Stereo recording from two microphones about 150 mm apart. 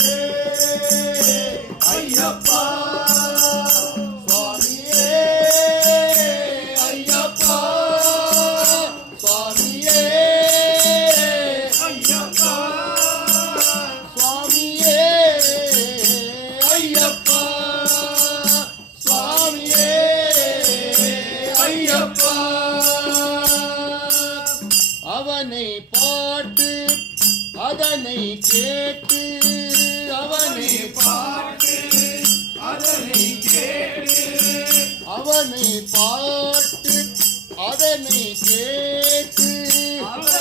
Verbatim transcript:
ஐயப்பா சுவாமியே ஐயப்பா சுவாமியே ஐயப்பா சுவாமியே ஐயப்பா சுவாமியே ஐயப்பா அவனை பாட்டு அதனை கேட்டு அவனை பாட்டு அதனை கேட்டு அவனை பாட்டு அதனை கேட்டு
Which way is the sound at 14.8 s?
20° left (ahead or behind).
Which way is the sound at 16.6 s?
15° left (ahead or behind).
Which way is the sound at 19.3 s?
20° left (ahead or behind).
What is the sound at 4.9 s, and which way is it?
Music, 20° left (ahead or behind).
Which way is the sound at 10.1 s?
20° left (ahead or behind).